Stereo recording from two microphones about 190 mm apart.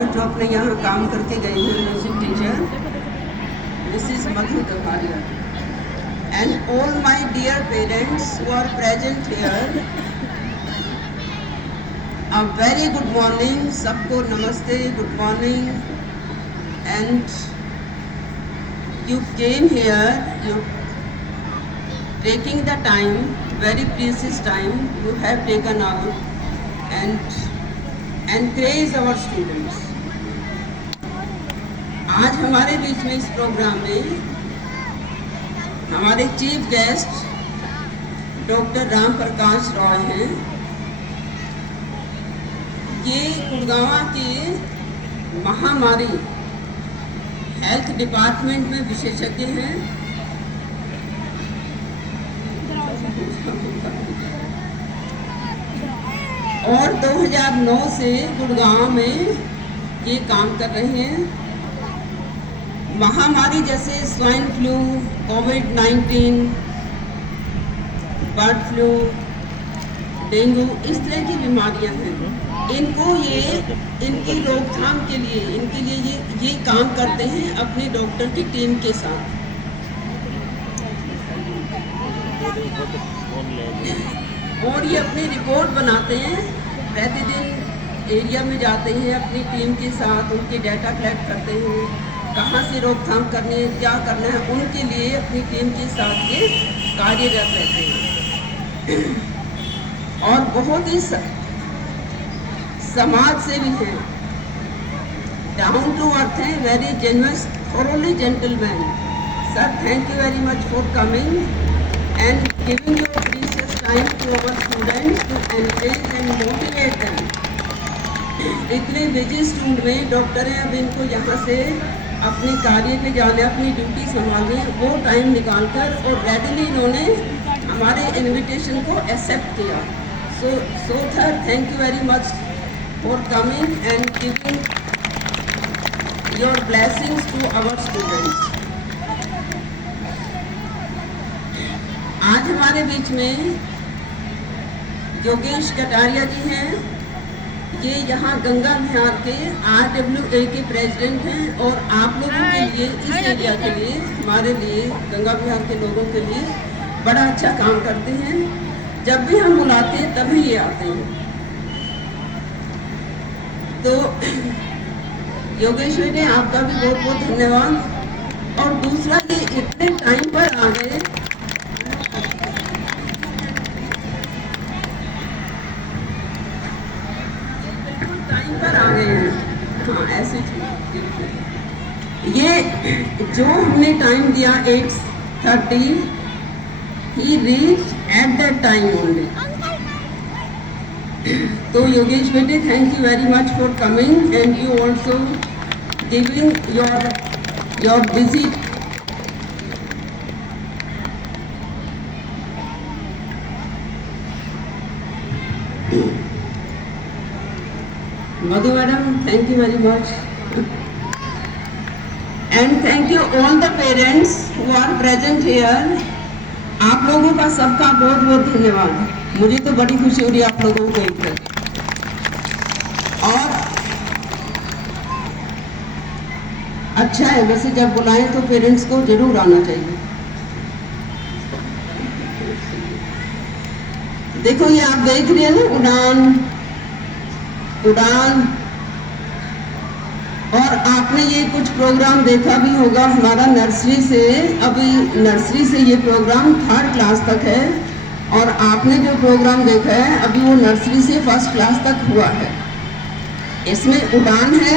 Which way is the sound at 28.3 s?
60° left (ahead or behind).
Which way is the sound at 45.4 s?
65° left (ahead or behind).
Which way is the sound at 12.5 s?
15° left (ahead or behind).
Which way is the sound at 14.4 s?
55° left (ahead or behind).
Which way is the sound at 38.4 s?
55° left (ahead or behind).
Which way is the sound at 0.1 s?
10° right (ahead or behind).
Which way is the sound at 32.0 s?
60° left (ahead or behind).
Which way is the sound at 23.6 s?
35° left (ahead or behind).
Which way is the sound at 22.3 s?
35° left (ahead or behind).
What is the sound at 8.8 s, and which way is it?
A woman's voice, 15° left (ahead or behind).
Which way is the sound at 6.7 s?
55° left (ahead or behind).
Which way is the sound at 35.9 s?
60° left (ahead or behind).